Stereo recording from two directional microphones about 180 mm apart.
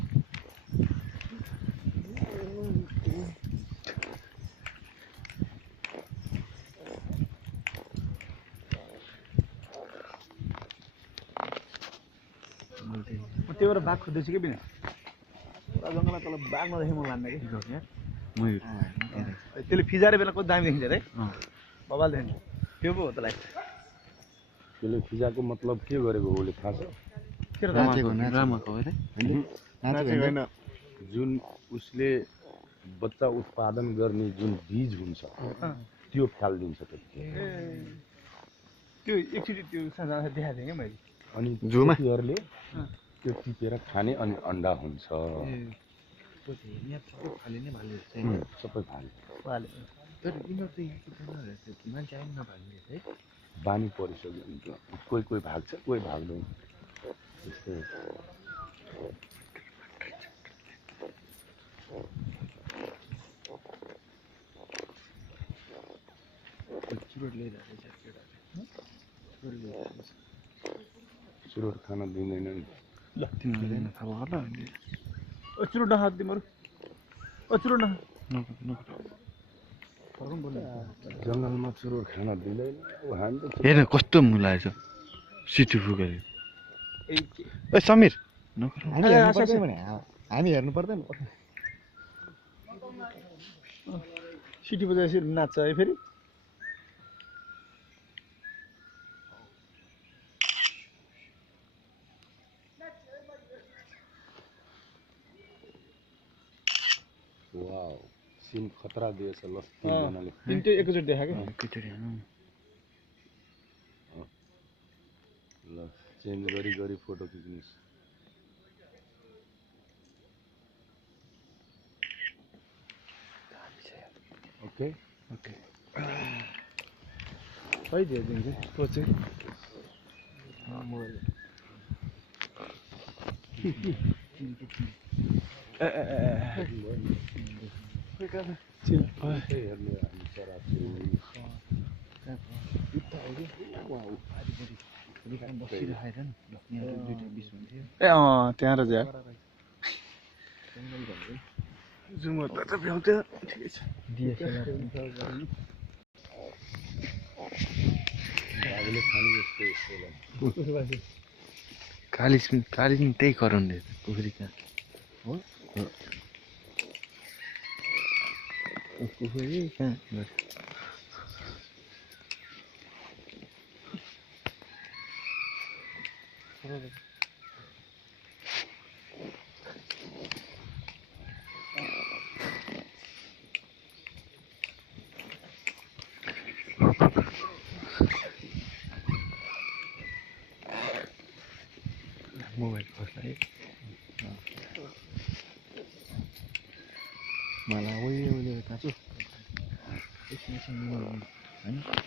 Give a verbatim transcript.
त्यो बाग खोज्दैछु कि बिना पुरा जङ्गलमा तल बाघ नदेखि म लान्न कि त्यसले फिजारे बेला कति दामी देखिन्छ रे बबाल देखिन्छ त्यो पो हो तँलाई त्यसले फिजाको मतलब के गरेको उसले थाहा छ के नाचेको होइन जुन उसले बच्चा उत्पादन गर्ने जुन बीज हुन्छ त्यो फाल्दिन्छ त्यो एकचोटि त्यो साँझ देखाएको थिएँ क्या मैले अनि झुमाहरूले त्यो टिपेर खाने अनि अन्डा हुन्छ सबै बानी परिसक्यो कोही कोही भाग्छ कोही भाग्दैन त्यस्तै चुरोट खाना दिँदैन नि ल तिमीले थाहा भयो होला ओ चुरोट नखा तिमीहरू ओ चुरोट नखा जङ्गलमा चुरोट खाना दिँदैन हेर्न कस्तो मुला छ सिटी फुकेर ए समीर हामी हेर्नु पर्दैन सिटी बजाएपछि नाच्छ है फेरि वाओ सीन खतरा दिएछ लस्ती बनाले तिनटे एकैचोटि देखा के एकैचोटि ल चेन्ज गरी गरी फोटो खिच्नुस् ओके ओके सही दिए दिन्छ पछि मोबाइल ए ए ए चिल हेर्ने हामी चरा ए अँ त्यहाँ रहेछ यार जुम त भ्याउँथ्यो ठिकै छ कालिज कालिज त्यही कराउने पोखरीका हो पोखरी कहाँ मोबाइल फस्ला है मला वही वही काचो एकछिन एकछिन हैन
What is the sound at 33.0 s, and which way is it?
Speech, 50° left (ahead or behind).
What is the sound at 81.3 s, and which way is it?
Speech, 25° right (ahead or behind).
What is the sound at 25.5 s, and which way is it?
Speech, 15° right (ahead or behind).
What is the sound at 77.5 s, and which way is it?
Speech, 30° left (ahead or behind).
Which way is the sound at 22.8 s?
15° left (ahead or behind).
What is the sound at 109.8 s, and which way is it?
Speech, 60° left (ahead or behind).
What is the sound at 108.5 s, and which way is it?
Speech, 45° right (ahead or behind).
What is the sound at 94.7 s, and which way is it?
Speech, 40° left (ahead or behind).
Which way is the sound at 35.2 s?
40° left (ahead or behind).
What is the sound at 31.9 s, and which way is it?
Speech, 5° left (ahead or behind).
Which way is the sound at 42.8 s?
30° left (ahead or behind).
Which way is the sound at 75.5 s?
30° left (ahead or behind).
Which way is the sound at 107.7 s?
55° right (ahead or behind).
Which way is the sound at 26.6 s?
10° right (ahead or behind).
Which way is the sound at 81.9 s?
40° right (ahead or behind).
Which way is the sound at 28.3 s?
30° left (ahead or behind).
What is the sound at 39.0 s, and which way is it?
Speech, 15° left (ahead or behind).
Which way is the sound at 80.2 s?
45° left (ahead or behind).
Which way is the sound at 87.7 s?
5° right (ahead or behind).